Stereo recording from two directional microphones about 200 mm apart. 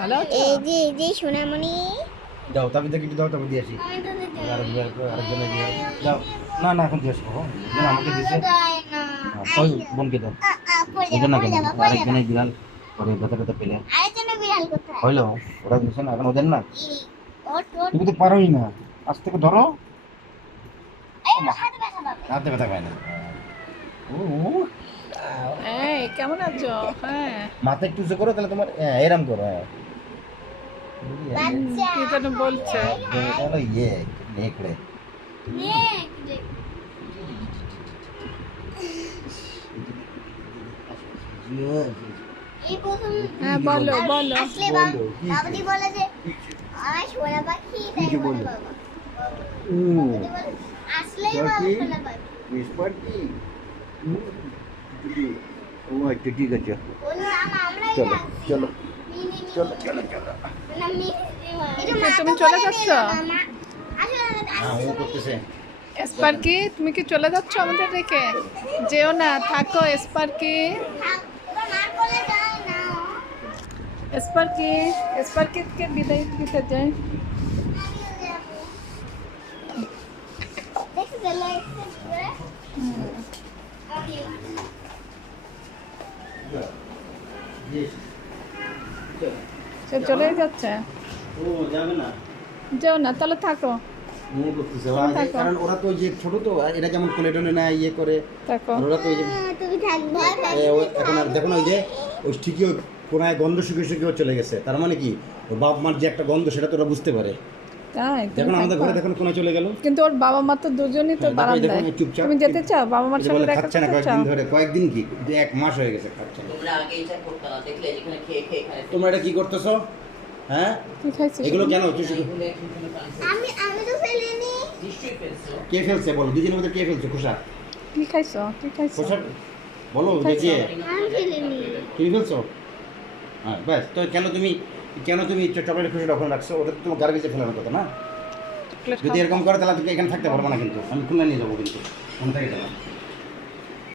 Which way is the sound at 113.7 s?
35° right (ahead or behind).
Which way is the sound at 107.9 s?
15° right (ahead or behind).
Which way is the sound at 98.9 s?
25° right (ahead or behind).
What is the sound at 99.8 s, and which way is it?
A child's voice, 20° left (ahead or behind).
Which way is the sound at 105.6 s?
35° right (ahead or behind).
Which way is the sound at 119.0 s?
25° right (ahead or behind).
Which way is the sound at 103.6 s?
15° right (ahead or behind).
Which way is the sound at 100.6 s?
20° right (ahead or behind).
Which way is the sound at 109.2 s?
30° right (ahead or behind).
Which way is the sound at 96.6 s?
30° right (ahead or behind).